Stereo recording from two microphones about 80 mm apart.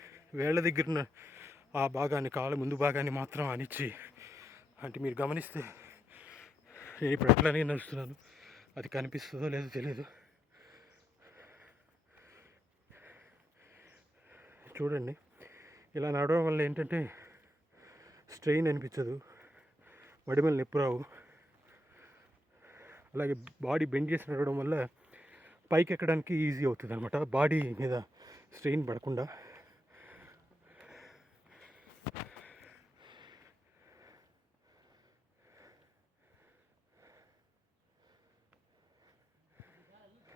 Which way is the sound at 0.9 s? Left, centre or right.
Right.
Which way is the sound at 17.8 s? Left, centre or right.
Right.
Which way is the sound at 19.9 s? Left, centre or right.
Right.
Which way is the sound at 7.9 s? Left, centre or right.
Centre.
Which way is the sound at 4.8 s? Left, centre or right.
Centre.